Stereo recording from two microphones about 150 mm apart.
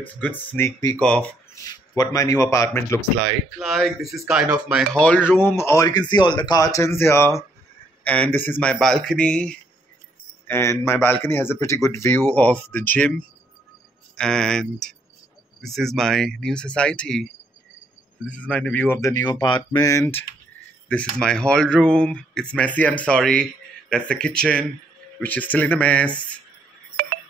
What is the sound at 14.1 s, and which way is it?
Speech, 5° left (ahead or behind).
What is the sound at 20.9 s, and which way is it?
Speech, 5° left (ahead or behind).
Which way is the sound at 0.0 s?
10° left (ahead or behind).